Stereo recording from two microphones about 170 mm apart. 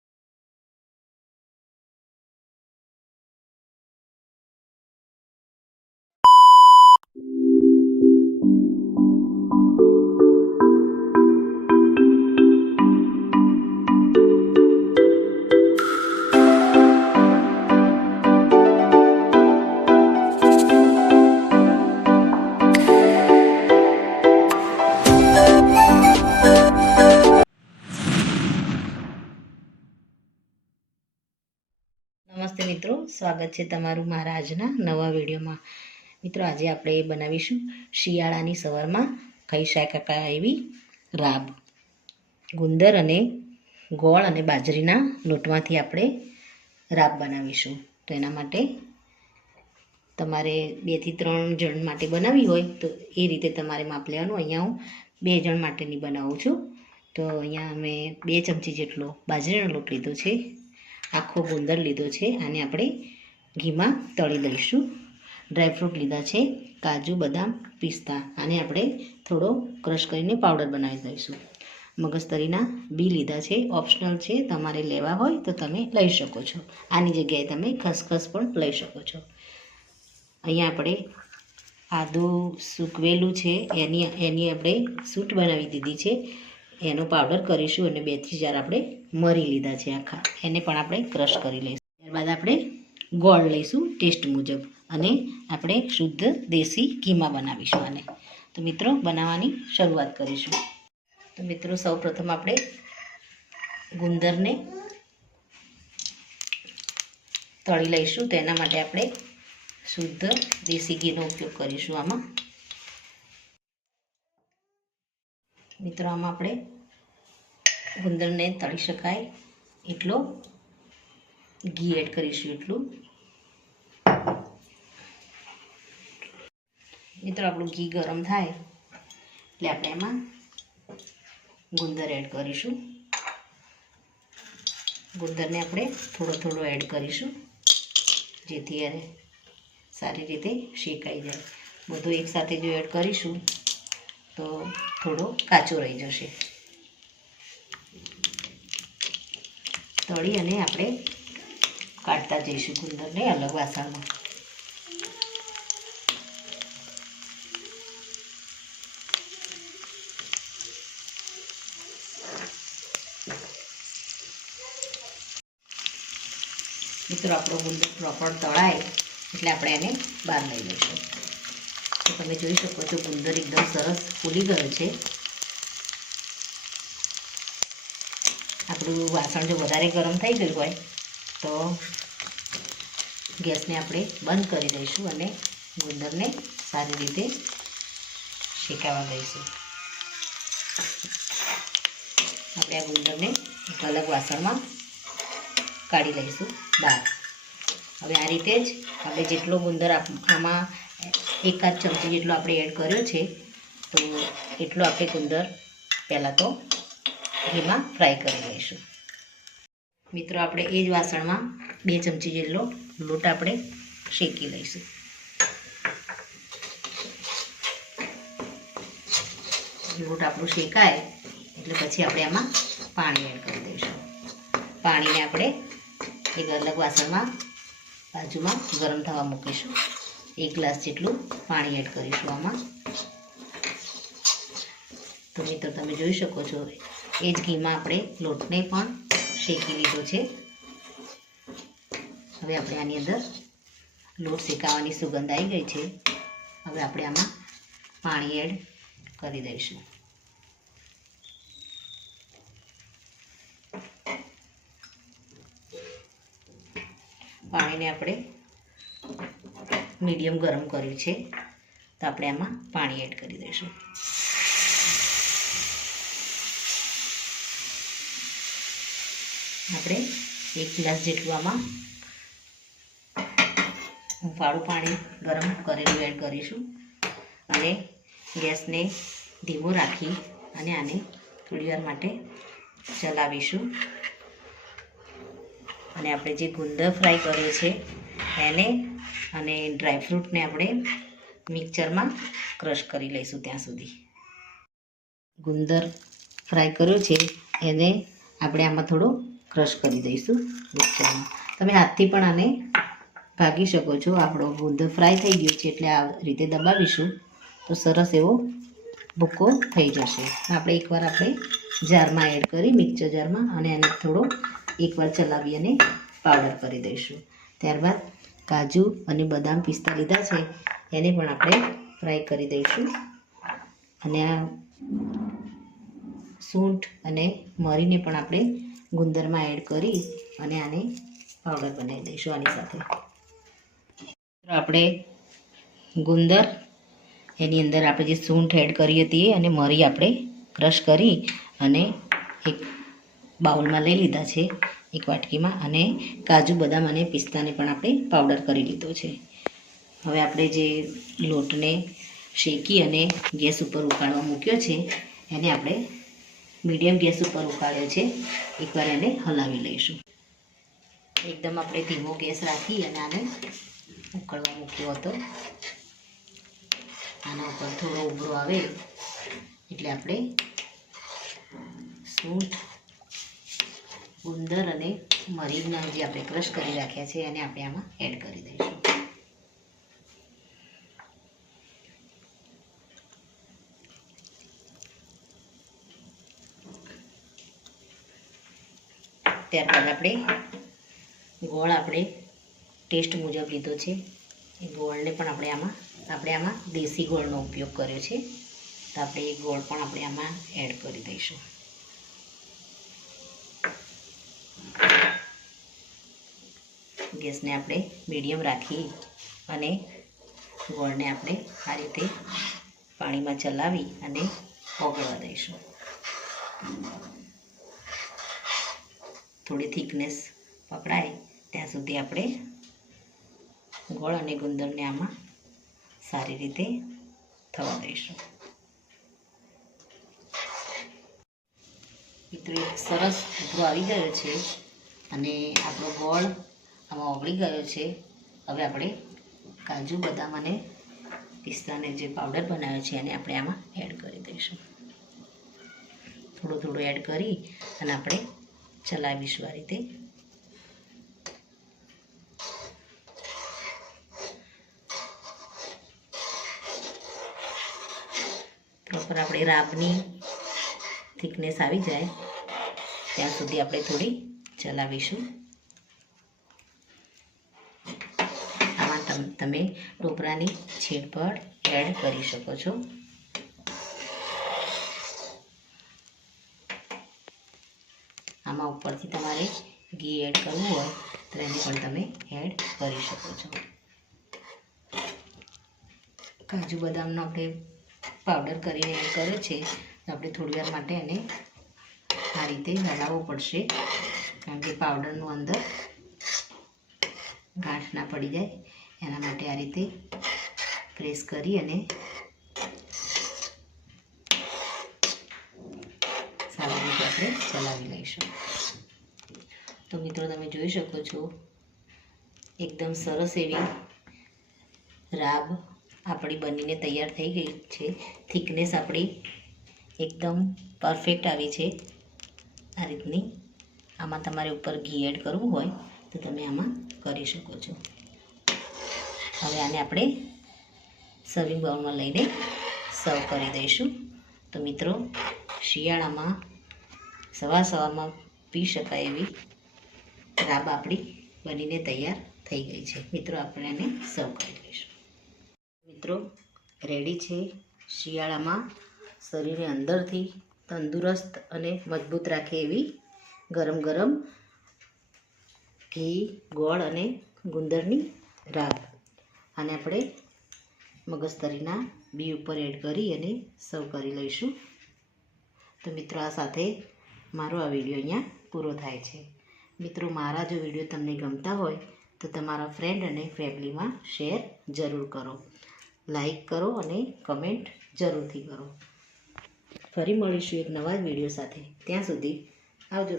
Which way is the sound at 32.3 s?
85° right.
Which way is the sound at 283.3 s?
45° right (ahead or behind).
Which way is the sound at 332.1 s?
40° right (ahead or behind).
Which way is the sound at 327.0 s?
75° right (ahead or behind).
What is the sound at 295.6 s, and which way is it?
Speech, 60° right (ahead or behind).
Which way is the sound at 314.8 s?
55° right (ahead or behind).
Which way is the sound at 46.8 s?
90° right.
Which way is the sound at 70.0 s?
40° right (ahead or behind).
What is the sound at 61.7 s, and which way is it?
Speech, 60° right (ahead or behind).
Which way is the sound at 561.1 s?
20° right (ahead or behind).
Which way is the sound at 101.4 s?
50° right (ahead or behind).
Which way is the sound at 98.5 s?
50° right (ahead or behind).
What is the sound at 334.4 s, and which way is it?
A woman's voice, 50° right (ahead or behind).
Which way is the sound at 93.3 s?
50° right (ahead or behind).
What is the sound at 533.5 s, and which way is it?
A woman's voice, 40° right (ahead or behind).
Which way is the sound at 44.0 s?
90° right.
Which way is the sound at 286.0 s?
35° right (ahead or behind).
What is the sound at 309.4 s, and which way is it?
Speech, 15° right (ahead or behind).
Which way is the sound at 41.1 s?
60° right (ahead or behind).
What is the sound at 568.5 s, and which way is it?
A woman's voice, 10° right (ahead or behind).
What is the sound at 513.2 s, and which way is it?
Speech, 75° right (ahead or behind).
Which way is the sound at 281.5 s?
85° right.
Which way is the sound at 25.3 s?
Centre (ahead or behind).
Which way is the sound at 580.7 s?
20° left (ahead or behind).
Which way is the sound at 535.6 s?
60° right (ahead or behind).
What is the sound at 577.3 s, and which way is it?
Speech, 10° right (ahead or behind).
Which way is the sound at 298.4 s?
60° right (ahead or behind).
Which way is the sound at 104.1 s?
75° right (ahead or behind).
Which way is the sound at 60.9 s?
60° right (ahead or behind).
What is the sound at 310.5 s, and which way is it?
Speech, 60° right (ahead or behind).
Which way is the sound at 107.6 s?
55° right (ahead or behind).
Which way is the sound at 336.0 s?
55° right (ahead or behind).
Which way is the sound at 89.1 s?
40° right (ahead or behind).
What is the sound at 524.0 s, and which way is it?
A woman's voice, 25° right (ahead or behind).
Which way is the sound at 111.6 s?
65° right (ahead or behind).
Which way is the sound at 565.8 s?
5° right (ahead or behind).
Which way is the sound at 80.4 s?
45° right (ahead or behind).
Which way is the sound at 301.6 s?
55° right (ahead or behind).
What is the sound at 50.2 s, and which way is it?
Speech, 50° right (ahead or behind).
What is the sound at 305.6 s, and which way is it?
Speech, 70° right (ahead or behind).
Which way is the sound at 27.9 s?
Centre (ahead or behind).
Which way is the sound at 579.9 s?
35° left (ahead or behind).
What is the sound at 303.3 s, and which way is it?
Speech, 60° right (ahead or behind).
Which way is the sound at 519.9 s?
25° right (ahead or behind).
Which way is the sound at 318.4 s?
45° right (ahead or behind).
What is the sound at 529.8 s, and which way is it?
A woman's voice, 30° right (ahead or behind).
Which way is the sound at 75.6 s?
50° right (ahead or behind).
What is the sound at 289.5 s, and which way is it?
Speech, 45° right (ahead or behind).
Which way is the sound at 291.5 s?
45° right (ahead or behind).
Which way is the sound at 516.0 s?
60° right (ahead or behind).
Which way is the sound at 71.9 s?
40° right (ahead or behind).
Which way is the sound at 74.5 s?
40° right (ahead or behind).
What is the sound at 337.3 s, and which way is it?
A woman's voice, 80° right.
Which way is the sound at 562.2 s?
10° right (ahead or behind).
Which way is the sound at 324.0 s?
50° right (ahead or behind).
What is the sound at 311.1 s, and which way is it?
Speech, 25° right (ahead or behind).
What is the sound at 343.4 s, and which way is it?
A woman's voice, 50° right (ahead or behind).